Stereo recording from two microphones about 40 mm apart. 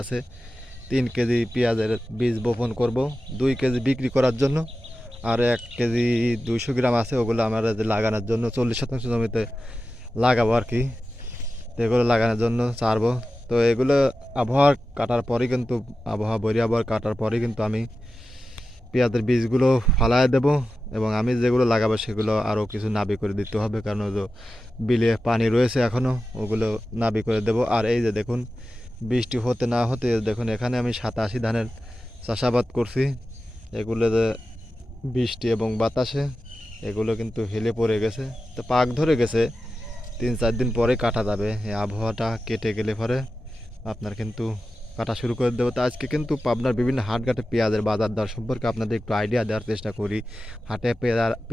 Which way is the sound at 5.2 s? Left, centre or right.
Right.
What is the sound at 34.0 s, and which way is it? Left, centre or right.
Speech, centre.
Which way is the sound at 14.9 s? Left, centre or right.
Right.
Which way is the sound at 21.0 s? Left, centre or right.
Centre.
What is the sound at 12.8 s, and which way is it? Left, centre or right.
Speech, centre.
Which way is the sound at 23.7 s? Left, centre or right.
Centre.